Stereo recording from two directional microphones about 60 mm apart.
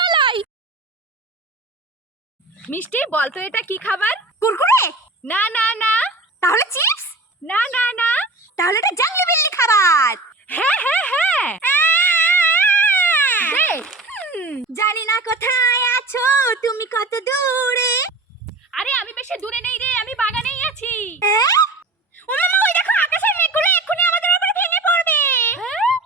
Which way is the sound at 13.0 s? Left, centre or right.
Left.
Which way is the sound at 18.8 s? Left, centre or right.
Centre.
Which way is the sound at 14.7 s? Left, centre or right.
Left.